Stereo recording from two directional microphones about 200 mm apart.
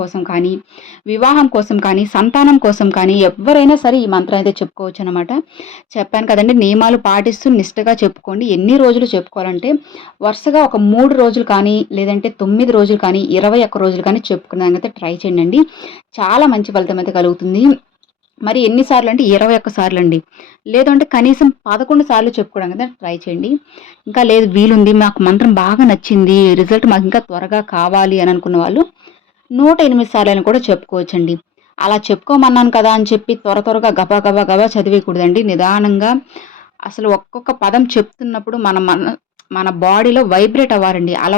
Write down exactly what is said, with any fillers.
కోసం కానీ, వివాహం కోసం కానీ, సంతానం కోసం కానీ ఎవరైనా సరే ఈ మంత్రం అయితే చెప్పుకోవచ్చు అనమాట. చెప్పాను కదండి, నియమాలు పాటిస్తూ నిష్టగా చెప్పుకోండి. ఎన్ని రోజులు చెప్పుకోవాలంటే వరుసగా ఒక మూడు రోజులు కానీ, లేదంటే తొమ్మిది రోజులు కానీ, ఇరవై ఒక్క రోజులు కానీ చెప్పుకునేదానికి అయితే ట్రై చేయండి. చాలా మంచి ఫలితం అయితే కలుగుతుంది. మరి ఎన్నిసార్లు అంటే ఇరవై ఒక్క సార్లు అండి, లేదంటే కనీసం పదకొండు సార్లు చెప్పుకోవడానికి అయితే ట్రై చేయండి. ఇంకా లేదు వీలుంది, మాకు మంత్రం బాగా నచ్చింది, రిజల్ట్ మాకు ఇంకా త్వరగా కావాలి అని అనుకున్న వాళ్ళు నూట ఎనిమిది సార్లు అని కూడా చెప్పుకోవచ్చండి. అలా చెప్పుకోమన్నాను కదా అని చెప్పి త్వర త్వరగా గబా గబా గబా చదివేయకూడదండి. నిదానంగా అసలు ఒక్కొక్క పదం చెప్తున్నప్పుడు మన మన మన బాడీలో వైబ్రేట్ అవ్వాలండి. అలా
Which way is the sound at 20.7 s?
40° left (ahead or behind).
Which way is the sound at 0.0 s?
35° left (ahead or behind).